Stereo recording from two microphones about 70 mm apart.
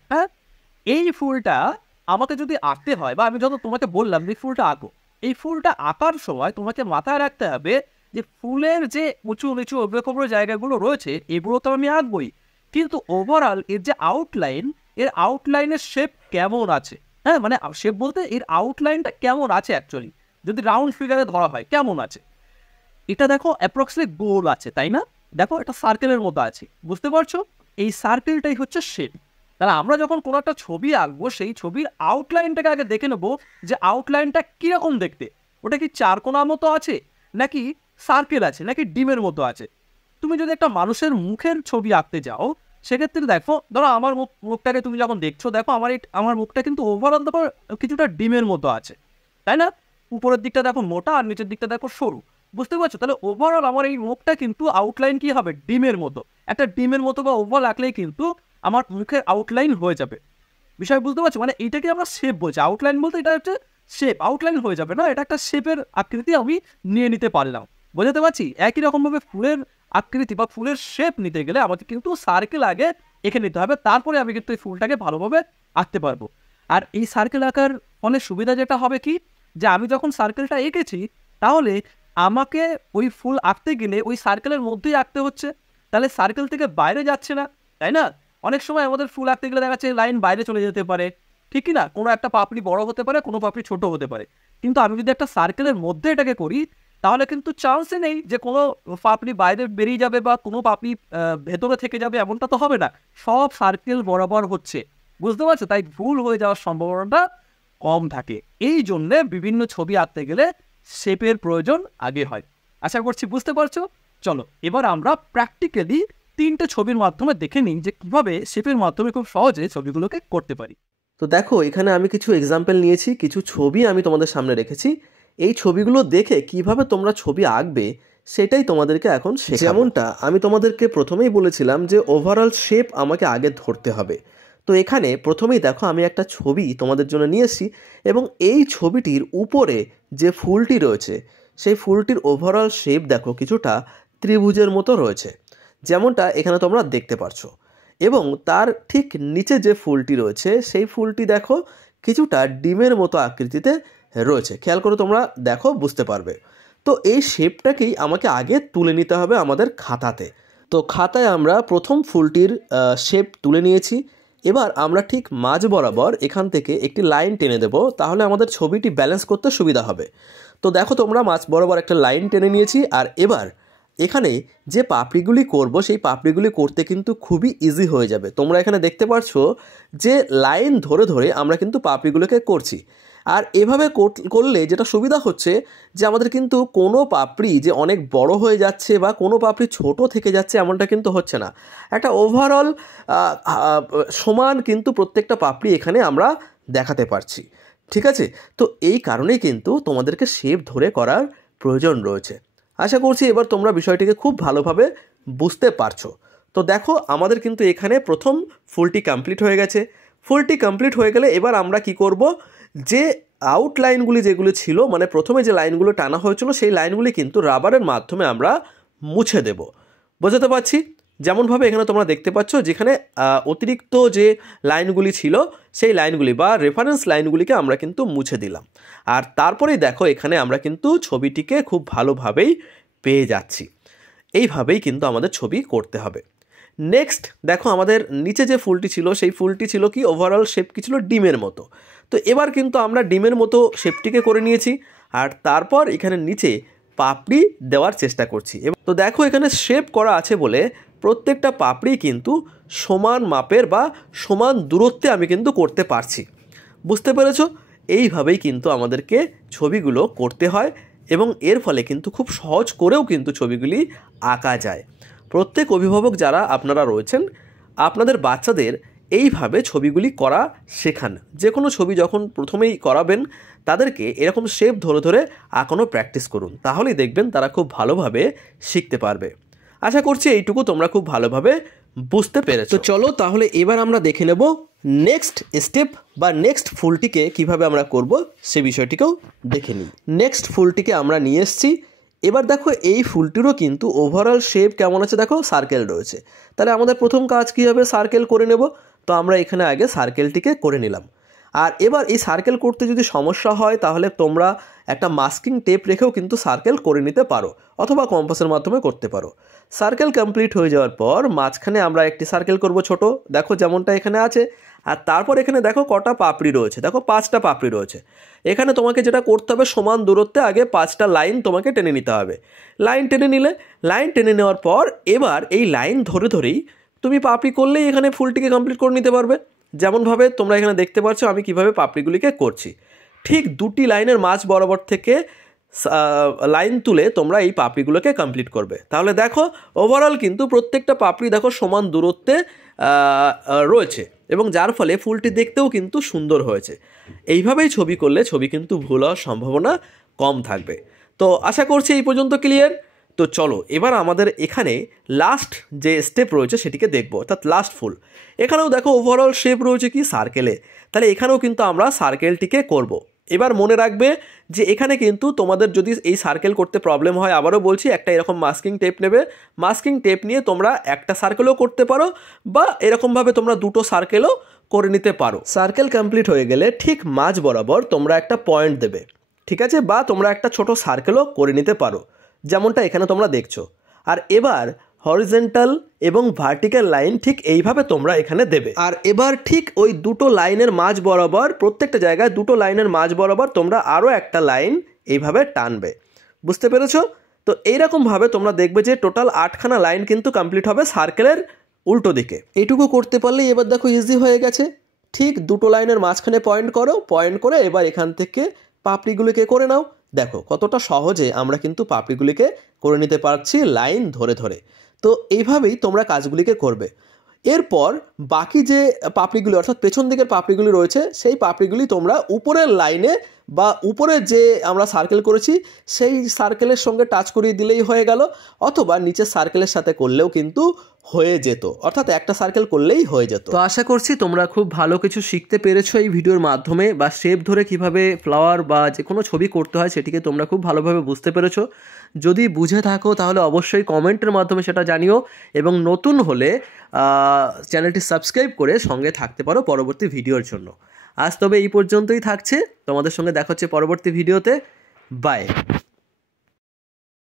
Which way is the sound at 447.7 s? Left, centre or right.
Right.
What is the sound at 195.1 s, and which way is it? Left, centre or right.
Speech, right.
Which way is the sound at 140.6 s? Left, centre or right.
Right.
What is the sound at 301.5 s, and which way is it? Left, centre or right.
Speech, right.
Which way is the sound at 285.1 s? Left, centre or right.
Right.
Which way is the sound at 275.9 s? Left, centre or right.
Right.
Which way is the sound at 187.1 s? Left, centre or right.
Right.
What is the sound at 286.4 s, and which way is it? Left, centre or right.
A woman's voice, right.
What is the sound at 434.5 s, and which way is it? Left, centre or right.
Speech, right.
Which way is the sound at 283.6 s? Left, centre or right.
Right.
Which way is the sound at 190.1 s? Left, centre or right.
Right.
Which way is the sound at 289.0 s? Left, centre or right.
Right.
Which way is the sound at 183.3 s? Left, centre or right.
Right.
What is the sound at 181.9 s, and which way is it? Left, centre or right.
Speech, right.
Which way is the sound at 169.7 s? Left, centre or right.
Right.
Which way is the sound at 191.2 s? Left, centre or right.
Right.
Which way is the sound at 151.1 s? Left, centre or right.
Right.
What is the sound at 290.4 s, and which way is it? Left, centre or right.
Speech, right.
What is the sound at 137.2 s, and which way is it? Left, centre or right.
Speech, right.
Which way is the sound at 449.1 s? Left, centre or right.
Right.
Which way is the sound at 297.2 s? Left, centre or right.
Right.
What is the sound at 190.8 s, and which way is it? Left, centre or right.
Speech, centre.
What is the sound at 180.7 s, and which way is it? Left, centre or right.
Speech, right.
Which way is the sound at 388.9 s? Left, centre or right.
Right.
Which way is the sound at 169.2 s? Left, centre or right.
Right.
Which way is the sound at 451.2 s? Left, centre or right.
Right.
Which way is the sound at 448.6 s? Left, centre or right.
Right.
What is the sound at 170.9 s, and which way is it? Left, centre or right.
Speech, right.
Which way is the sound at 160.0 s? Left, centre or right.
Right.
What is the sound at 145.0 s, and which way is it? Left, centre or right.
Speech, right.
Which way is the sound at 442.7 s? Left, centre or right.
Right.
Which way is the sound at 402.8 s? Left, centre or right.
Right.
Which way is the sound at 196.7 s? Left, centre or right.
Right.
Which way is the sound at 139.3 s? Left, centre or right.
Right.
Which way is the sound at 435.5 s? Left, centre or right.
Right.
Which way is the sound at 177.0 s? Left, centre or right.
Right.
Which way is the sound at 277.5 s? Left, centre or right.
Centre.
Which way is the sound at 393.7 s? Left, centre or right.
Right.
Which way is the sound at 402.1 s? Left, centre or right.
Right.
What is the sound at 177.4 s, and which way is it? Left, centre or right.
Speech, right.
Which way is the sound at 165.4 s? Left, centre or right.
Right.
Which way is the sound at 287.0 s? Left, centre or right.
Right.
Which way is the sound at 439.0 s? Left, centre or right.
Right.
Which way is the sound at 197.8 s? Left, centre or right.
Right.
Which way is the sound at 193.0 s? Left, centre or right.
Right.